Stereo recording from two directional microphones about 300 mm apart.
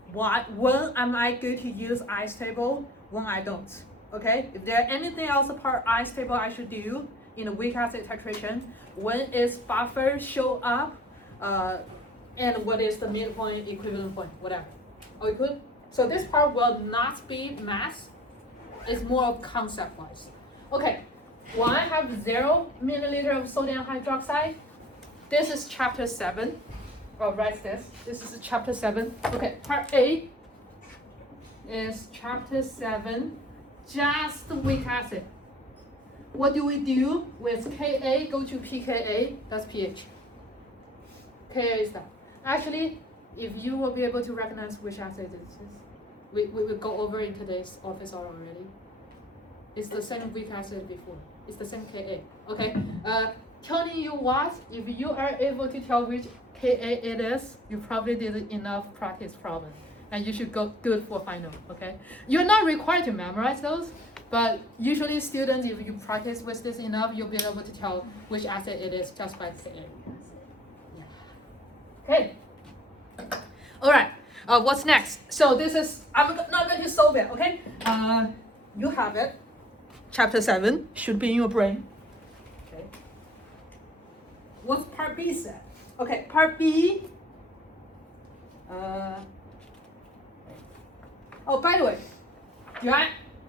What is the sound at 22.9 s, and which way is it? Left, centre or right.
A woman's voice, centre.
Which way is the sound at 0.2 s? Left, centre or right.
Centre.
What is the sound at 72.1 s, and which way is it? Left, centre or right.
A woman's voice, centre.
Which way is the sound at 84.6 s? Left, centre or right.
Centre.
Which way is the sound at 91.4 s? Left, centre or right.
Centre.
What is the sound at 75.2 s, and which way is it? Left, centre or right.
A woman's voice, centre.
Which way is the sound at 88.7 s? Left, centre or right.
Centre.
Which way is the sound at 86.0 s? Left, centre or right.
Centre.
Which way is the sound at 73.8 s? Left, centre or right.
Centre.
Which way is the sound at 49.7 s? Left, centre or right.
Centre.